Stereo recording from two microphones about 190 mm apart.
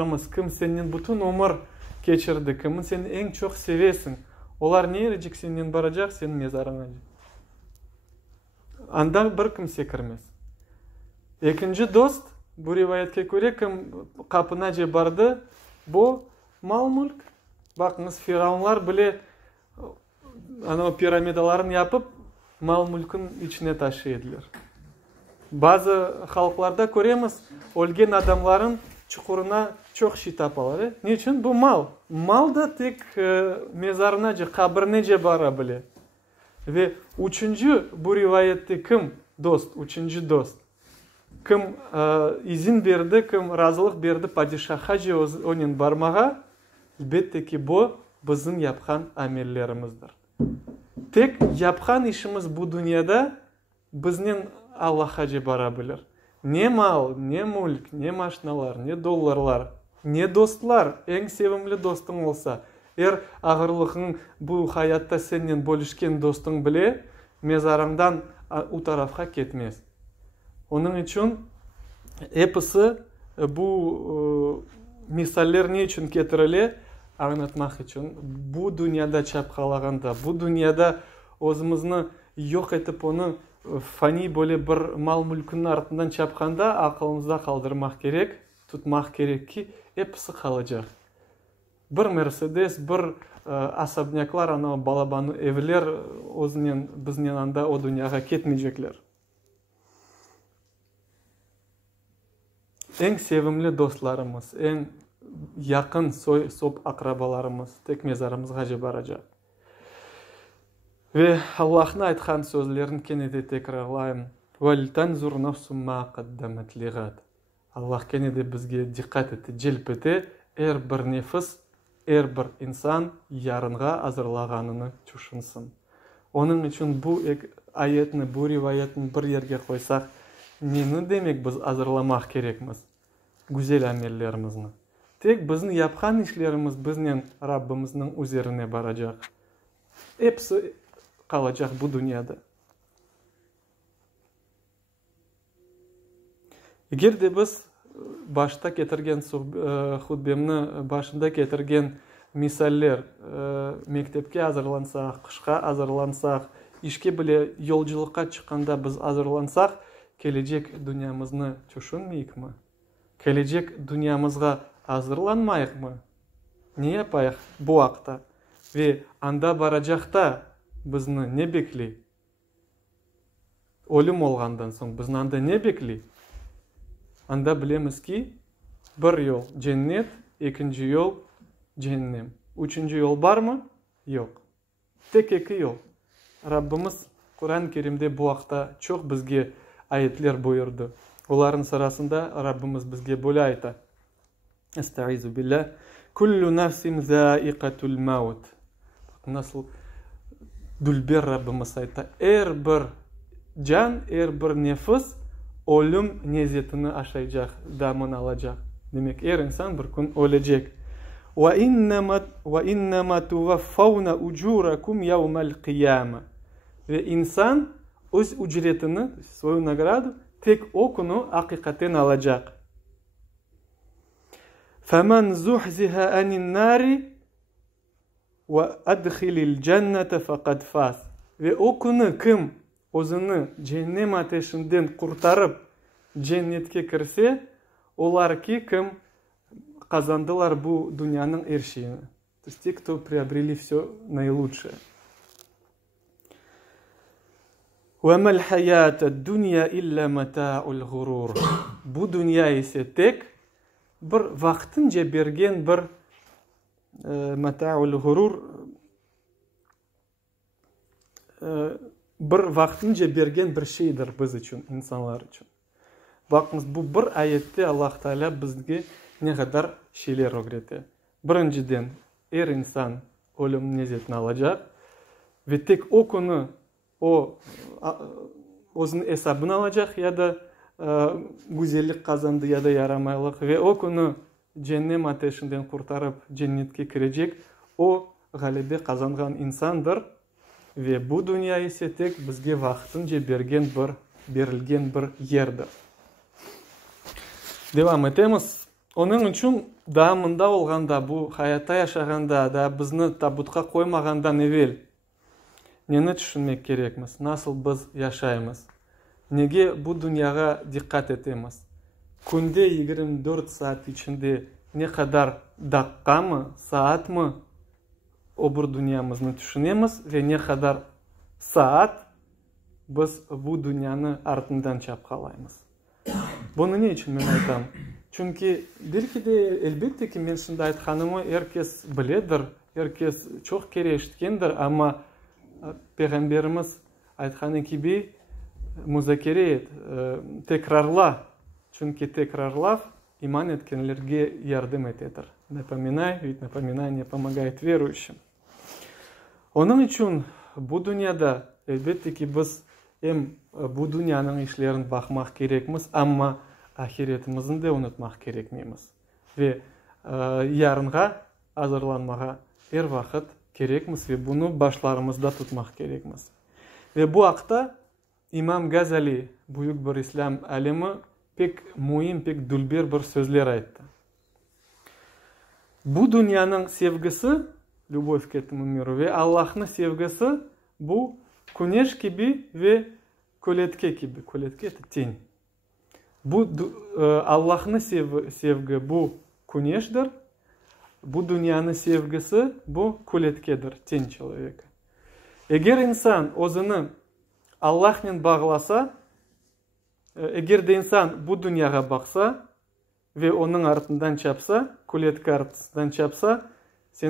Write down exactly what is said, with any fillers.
Kım senin bütün umur geçirdi, kımın seni en çok sevesin. Olar nerejik senden baracak senin mezarına. Anda bir kimse kirmez. Ekinci dost, bu rivayetke göre kim kapına je bardı, bu mal mülk. Bakınız firavunlar bile ana piramidalarını yapıp mal mülkün içine taşıydılar. Bazı halklarda göremiz, ölgen adamların çukuruna çok şey tapalar. Niçin? Bu mal. Mal da tek e, mezarına je, kabrine je bara bile. Ve üçüncü bu rivayette kim dost? Üçüncü dost. Kim e, izin verdi, kim razılık verdi padişaha je onun barmağa, elbette ki bu bizim yapkan amellerimizdir. Tek yapkan işimiz bu dünyada bizning Allah'a je bara bilir. Ne mal, ne mülk, ne maşinalar, ne dollarlar, ne dostlar, en sevimli dostun olsa, er ağırlığın bu hayatta senin bölüşken dostun bile mezarından o tarafka ketmez. Onun için hepsi bu e, misaller ne için getirildi? Anlatmak için. Bu dünyada çapkalaganda, bu dünyada özümüzni yok etip onu fani böyle bir mal mülkünün ardından çapkanda akılımızda kaldırmak gerek, tutmak gerek ki hepsi kalacak. Bir Mercedes, bir e, asabnyaklar, ana balabanı evler özünün bizning anda o dünyaya ketmeyecekler. En sevimli dostlarımız, en yakın soy sop akrabalarımız tek mezarımızga je baracak. Ve Allah'ın aytkan sözlerini kenede tekrarlayım. وَلْتَنْزُرْ نَفْسُ مَا قَدَّمَتْ لِغَدْ. Allah kenede bizge dikkat etti, celp etti. Er bir nefis, er bir insan yarınga hazırlaganını düşünsün. Onun için bu ayetini, bu rivayetini bir yerge koysak, ne demek biz hazırlamak gerekmiz? Güzel amellerimizni. Tek bizim yapkan işlerimiz bizning Rabbimizning üzerine baracak. Hepsi kalacak bu dünyada. Eğer de biz başta getirgen hutbemni başında getirgen misaller mektepke hazırlansak, kışka hazırlansak, işke bile yolculukka çıkanda biz hazırlansak, gelecek dünyamızı düşünmeyik mi? Gelecek dünyamızga hazırlanmayık mı? Ne yapayık bu vakta? Ve anda baracakta bizni ne bekli? Ölüm olgandan soň bizni anda ne bekli? Anda bilemiz ki bir yol cennet, ikinci yol cehennem. Üçüncü yol var mı? Yok. Tek iki yol. Rabbimiz Kur'an-ı Kerim'de bu vakta çok bizge ayetler buyurdu. Onların sırasında Rabbimiz bizge böyle ayta. Estaizu billah. Kullu nefsin zâikatul maut. Nasıl dülber Rabbimiz ayta. Er bir can, er bir nefis ölüm nezetini aşacak, damını alacak. Demek er insan bir gün ölecek. Ve innema tuvaffavna ucurakum yevmel kıyame. Ve insan öz ücretini, svoju nagradu tek o günü hakikaten alacak. فمن زحزح عن النار وأدخل الجنة فقد فاز. Ve o күні кім өзіні дженнем атешінден құртарып дженнетке кірсе, олар ки кім қазандылар бұл дүнияның ершейіні. То есть те, кто приобрели все наилучшее. وَمَا الْحَيَاةَ الدُّنْيَا إِلَّا مَتَاعُ الْغُرُورِ. Бұл дүния есе тек бір вақтын же берген бір матаул ғурур, бір вақтын же берген бір шейдір біз үшін, инсанлар үшін. Бақыңыз, бұл бір аетте Аллах Тағала бізге не қадар шейлер өгреті. Біріншіден, әр инсан өлім незетін алacak. Ve tek o konu o өзінің есабын алacak ya da güzellik kazandı ya da yaramайлық. Ve o konu cennet ateşinden kurtarıp cennetke girecek. O galibe kazanған insandır. Ve bu dünya ise tek bizge vaqtınca bergen bir, berilgen bir yerdir. Devam etemiz. Onun için damında olganda, bu hayata yaşaganda da bizni tabutqa koymagandan evvel neni düşünmek gerekmiz? Nasıl biz yaşaymiz? Nege bu dünyaga dikkat etemiz? Kunde yigirme dört saat içinde ne kadar dakika mı, saat mı obur dünyamızı düşünemiz ve ne kadar saat biz bu dünyanı артından çapqalaymiz. Bunu ne için men aytam? Çünkü belki de elbette ki men şimdi aytkanımı herkes biledir, herkes çok kere eşitkendir ama Peygamberimiz aytkanı gibi müzakere et, tekrarla. Çünkü tekrarlав iman etkenlerge yardım etedir. Напоминай, ведь напоминание помогает верующим. Onun için bu dünyada elbette ki biz hem bu dünyanın işlerini bakmak gerekmiz ama ahiretimizin de unutmak gerekmeymiz. Ve e, yarınga hazırlanmağa her vakit gerekmiz ve bunu başlarımızda tutmak gerekmiz. Ve bu hakta İmam Gazali, büyük bir İslam alimi, pek muhim, pek dülber bir sözler aytты. Bu dünyanın sevgisi, любовь к этому миру ve Allah'ın sevgisi bu güneş gibi ve koletke gibi. Koletke это тень. Bu Allah'ın sev sevgi bu güneşdir. Bu dünyanın sevgisi bu koletkedir, тень человека. Eğer insan özünü Allah'la bağlasa, eğer de insan bu dünyaya baksa ve onun ardından çapsa, koletke ardından çapsa,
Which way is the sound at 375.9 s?
5° right (ahead or behind).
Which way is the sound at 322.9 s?
10° right (ahead or behind).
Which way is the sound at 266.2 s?
10° right (ahead or behind).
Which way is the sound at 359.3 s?
Centre (ahead or behind).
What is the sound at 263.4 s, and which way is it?
Speech, 15° right (ahead or behind).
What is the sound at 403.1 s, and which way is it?
Speech, 5° right (ahead or behind).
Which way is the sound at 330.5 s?
Centre (ahead or behind).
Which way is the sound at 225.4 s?
10° right (ahead or behind).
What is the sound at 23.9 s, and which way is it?
Speech, centre (ahead or behind).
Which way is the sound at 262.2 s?
5° right (ahead or behind).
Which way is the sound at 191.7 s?
5° right (ahead or behind).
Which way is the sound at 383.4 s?
10° right (ahead or behind).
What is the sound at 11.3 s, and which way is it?
Speech, centre (ahead or behind).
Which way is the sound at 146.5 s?
5° right (ahead or behind).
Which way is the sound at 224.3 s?
10° right (ahead or behind).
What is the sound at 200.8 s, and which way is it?
Speech, centre (ahead or behind).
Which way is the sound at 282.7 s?
5° right (ahead or behind).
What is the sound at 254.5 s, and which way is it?
Speech, 10° left (ahead or behind).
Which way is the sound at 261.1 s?
10° right (ahead or behind).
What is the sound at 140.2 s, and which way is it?
Speech, 15° right (ahead or behind).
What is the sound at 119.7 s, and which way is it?
A man's voice, centre (ahead or behind).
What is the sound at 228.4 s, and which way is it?
A man's voice, 10° right (ahead or behind).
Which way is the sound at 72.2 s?
5° right (ahead or behind).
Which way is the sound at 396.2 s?
5° right (ahead or behind).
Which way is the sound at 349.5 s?
10° right (ahead or behind).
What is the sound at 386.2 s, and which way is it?
Speech, 5° right (ahead or behind).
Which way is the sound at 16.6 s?
10° right (ahead or behind).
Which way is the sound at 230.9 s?
Centre (ahead or behind).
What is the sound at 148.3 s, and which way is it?
Speech, 5° right (ahead or behind).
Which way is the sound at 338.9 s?
5° right (ahead or behind).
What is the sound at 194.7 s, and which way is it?
Speech, 5° right (ahead or behind).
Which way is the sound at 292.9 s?
5° right (ahead or behind).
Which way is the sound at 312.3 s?
10° right (ahead or behind).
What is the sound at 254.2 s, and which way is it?
A man's voice, 5° right (ahead or behind).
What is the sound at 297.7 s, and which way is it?
Speech, centre (ahead or behind).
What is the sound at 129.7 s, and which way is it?
A man's voice, 5° right (ahead or behind).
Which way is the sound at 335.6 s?
5° right (ahead or behind).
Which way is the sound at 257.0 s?
5° right (ahead or behind).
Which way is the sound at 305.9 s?
5° right (ahead or behind).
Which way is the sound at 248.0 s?
10° right (ahead or behind).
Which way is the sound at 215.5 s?
10° right (ahead or behind).